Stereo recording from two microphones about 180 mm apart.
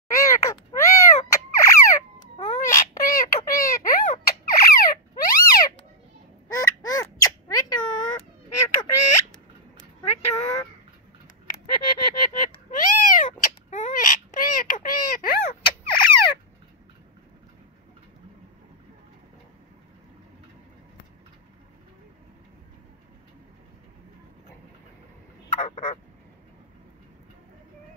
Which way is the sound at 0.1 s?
15° left (ahead or behind).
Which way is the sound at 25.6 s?
50° left (ahead or behind).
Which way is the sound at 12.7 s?
45° left (ahead or behind).